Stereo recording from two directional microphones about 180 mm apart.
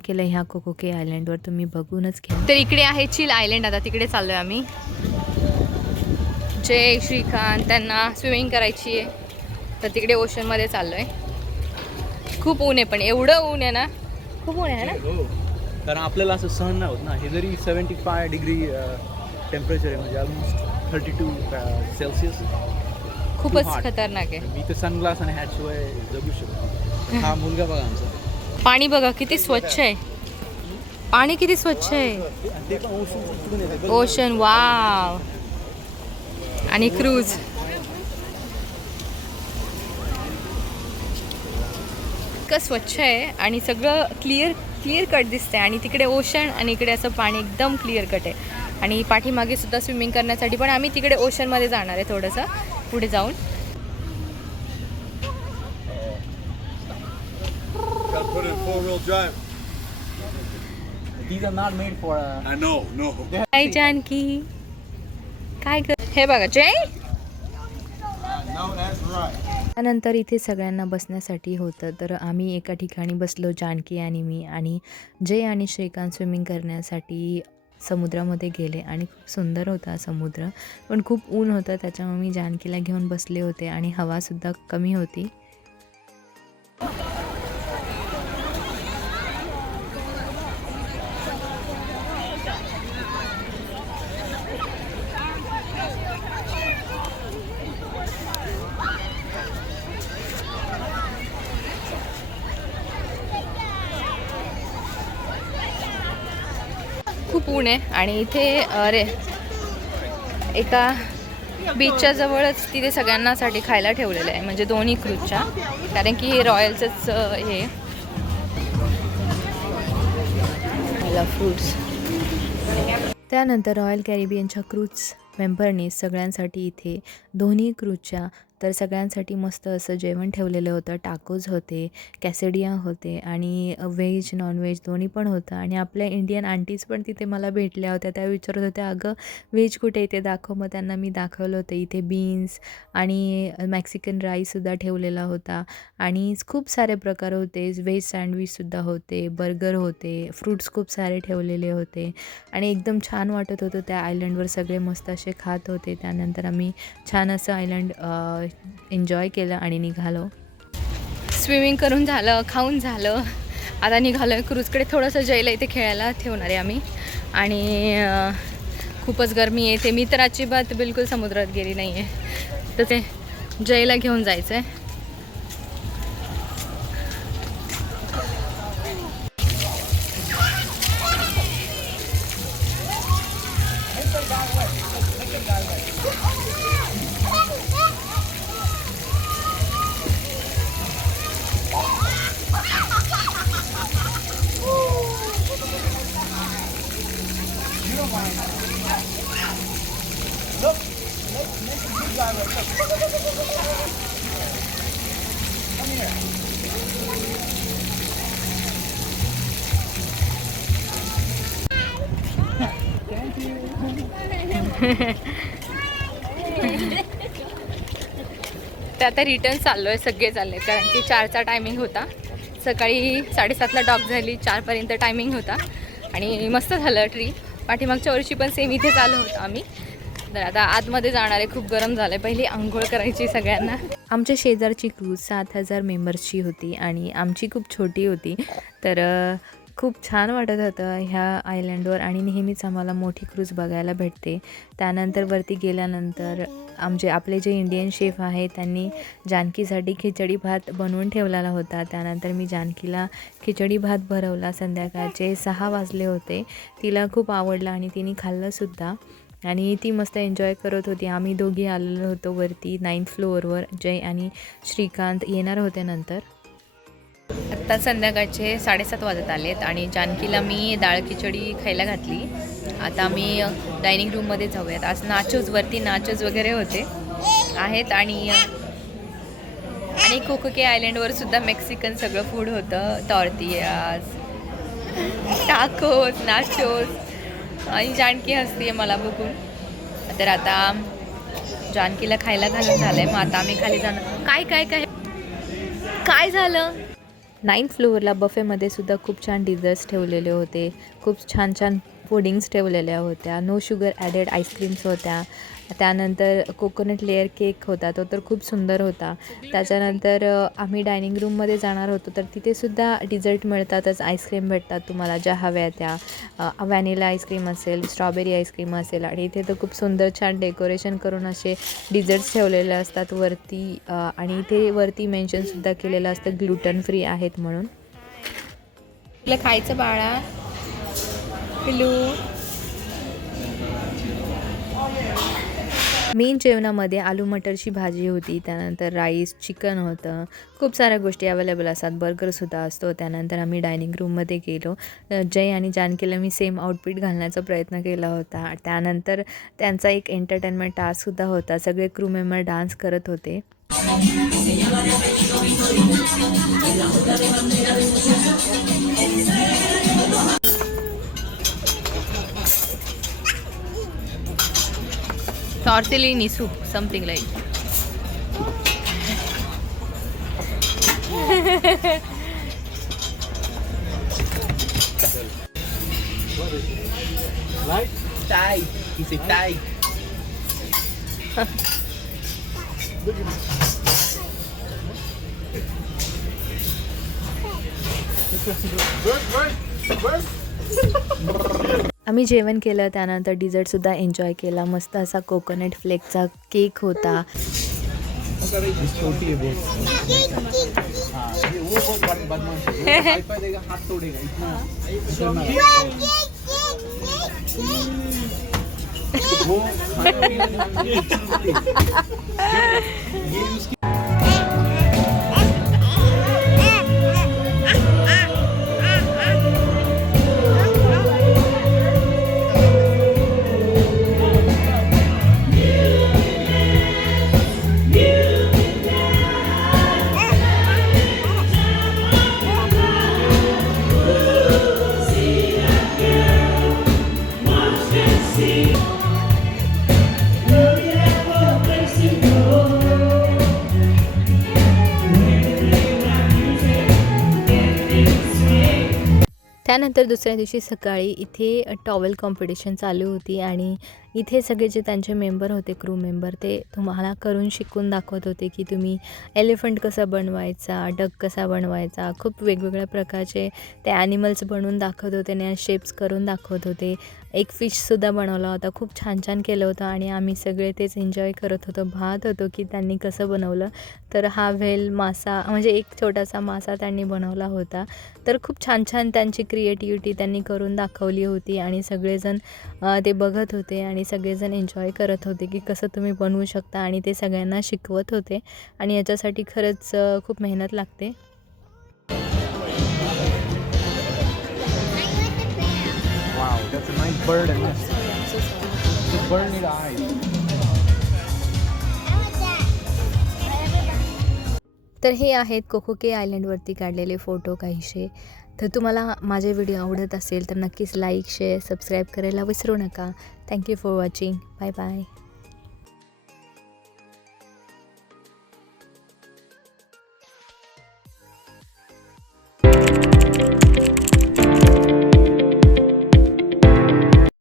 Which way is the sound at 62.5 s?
60° right (ahead or behind).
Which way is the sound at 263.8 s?
20° left (ahead or behind).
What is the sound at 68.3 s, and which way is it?
Vehicle, 10° right (ahead or behind).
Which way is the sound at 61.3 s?
25° right (ahead or behind).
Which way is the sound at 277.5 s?
5° right (ahead or behind).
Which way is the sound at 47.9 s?
5° right (ahead or behind).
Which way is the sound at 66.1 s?
5° right (ahead or behind).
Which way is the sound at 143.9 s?
25° left (ahead or behind).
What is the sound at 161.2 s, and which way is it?
Speech, centre (ahead or behind).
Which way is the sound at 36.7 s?
Centre (ahead or behind).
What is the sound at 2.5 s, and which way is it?
A woman's voice, centre (ahead or behind).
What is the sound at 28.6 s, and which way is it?
Speech, centre (ahead or behind).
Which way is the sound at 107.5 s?
5° left (ahead or behind).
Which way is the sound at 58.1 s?
25° right (ahead or behind).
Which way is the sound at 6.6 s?
Centre (ahead or behind).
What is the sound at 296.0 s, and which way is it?
A woman's voice, 5° right (ahead or behind).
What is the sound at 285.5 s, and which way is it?
A woman's voice, 5° right (ahead or behind).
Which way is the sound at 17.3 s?
10° right (ahead or behind).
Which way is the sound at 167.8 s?
5° right (ahead or behind).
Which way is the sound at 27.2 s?
15° right (ahead or behind).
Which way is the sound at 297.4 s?
30° left (ahead or behind).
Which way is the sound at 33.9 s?
Centre (ahead or behind).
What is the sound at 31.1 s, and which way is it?
A woman's voice, centre (ahead or behind).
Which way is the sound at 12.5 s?
Centre (ahead or behind).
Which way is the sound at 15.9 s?
25° right (ahead or behind).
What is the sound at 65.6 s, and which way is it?
A woman's voice, 10° left (ahead or behind).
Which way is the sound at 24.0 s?
5° left (ahead or behind).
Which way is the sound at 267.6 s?
Centre (ahead or behind).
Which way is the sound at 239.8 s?
15° left (ahead or behind).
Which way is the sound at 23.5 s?
Centre (ahead or behind).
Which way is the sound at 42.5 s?
Centre (ahead or behind).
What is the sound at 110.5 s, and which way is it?
Speech, 5° right (ahead or behind).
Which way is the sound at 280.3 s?
Centre (ahead or behind).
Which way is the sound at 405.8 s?
15° left (ahead or behind).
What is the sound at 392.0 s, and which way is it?
A woman's voice, 30° left (ahead or behind).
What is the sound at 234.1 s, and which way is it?
Speech, 25° left (ahead or behind).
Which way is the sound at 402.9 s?
15° right (ahead or behind).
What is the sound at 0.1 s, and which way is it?
A woman's voice, 30° left (ahead or behind).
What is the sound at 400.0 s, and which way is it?
A child's voice, 60° left (ahead or behind).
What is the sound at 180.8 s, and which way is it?
Water, 50° right (ahead or behind).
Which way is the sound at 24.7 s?
10° right (ahead or behind).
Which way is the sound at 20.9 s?
5° right (ahead or behind).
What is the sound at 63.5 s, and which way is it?
Speech, centre (ahead or behind).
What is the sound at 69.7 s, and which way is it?
A woman's voice, 25° left (ahead or behind).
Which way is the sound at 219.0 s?
Centre (ahead or behind).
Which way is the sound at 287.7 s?
Centre (ahead or behind).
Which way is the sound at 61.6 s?
15° right (ahead or behind).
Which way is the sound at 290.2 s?
Centre (ahead or behind).